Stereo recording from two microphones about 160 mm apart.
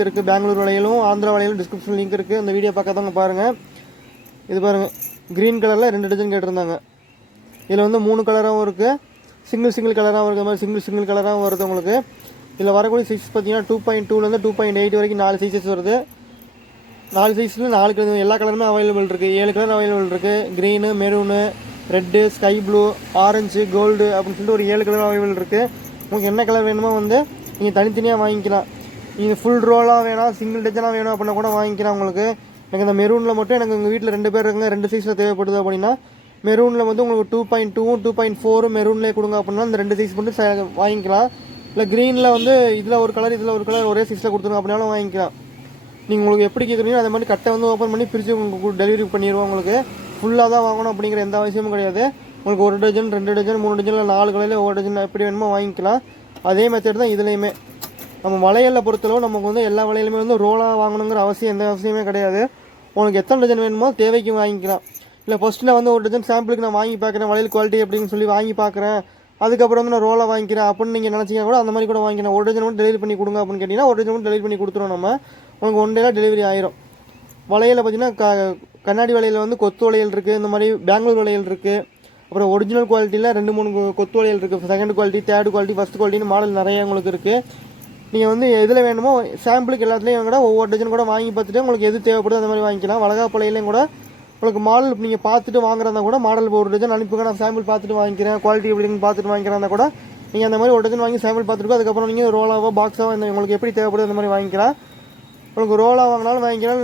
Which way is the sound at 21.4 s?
35° right (ahead or behind).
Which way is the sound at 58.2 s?
40° right (ahead or behind).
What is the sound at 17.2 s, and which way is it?
Speech, 30° right (ahead or behind).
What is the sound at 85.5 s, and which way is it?
Speech, 25° right (ahead or behind).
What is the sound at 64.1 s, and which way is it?
Speech, 30° right (ahead or behind).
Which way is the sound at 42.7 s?
30° right (ahead or behind).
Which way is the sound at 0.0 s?
25° right (ahead or behind).